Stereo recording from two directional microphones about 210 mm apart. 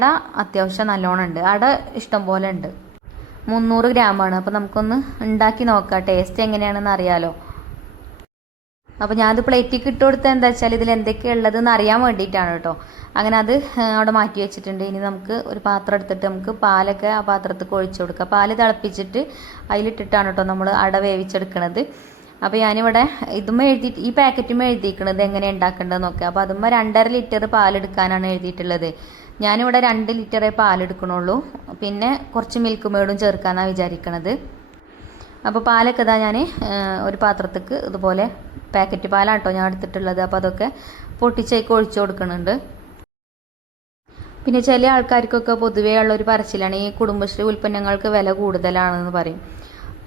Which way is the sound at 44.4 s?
20° right (ahead or behind).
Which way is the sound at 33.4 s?
15° right (ahead or behind).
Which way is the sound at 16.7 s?
20° right (ahead or behind).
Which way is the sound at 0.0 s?
15° right (ahead or behind).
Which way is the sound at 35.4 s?
20° right (ahead or behind).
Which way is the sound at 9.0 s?
15° right (ahead or behind).